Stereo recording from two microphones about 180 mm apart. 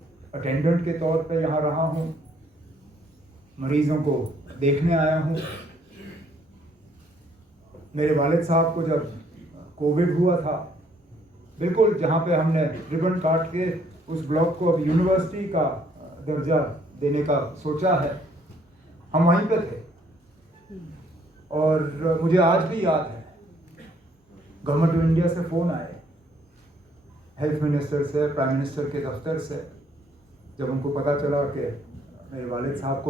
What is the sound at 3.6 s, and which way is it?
A man's voice, 40° right (ahead or behind).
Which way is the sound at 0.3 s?
35° right (ahead or behind).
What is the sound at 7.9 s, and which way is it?
A man's voice, 35° right (ahead or behind).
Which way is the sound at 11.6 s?
40° right (ahead or behind).